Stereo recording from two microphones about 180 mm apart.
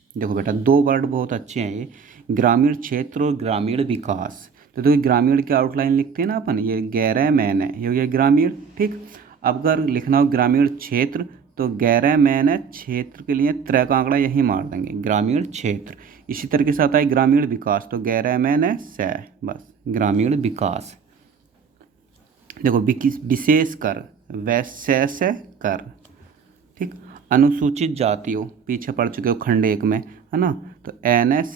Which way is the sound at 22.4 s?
50° right (ahead or behind).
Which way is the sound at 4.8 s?
55° right (ahead or behind).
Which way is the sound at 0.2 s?
50° right (ahead or behind).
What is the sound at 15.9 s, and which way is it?
Speech, 50° right (ahead or behind).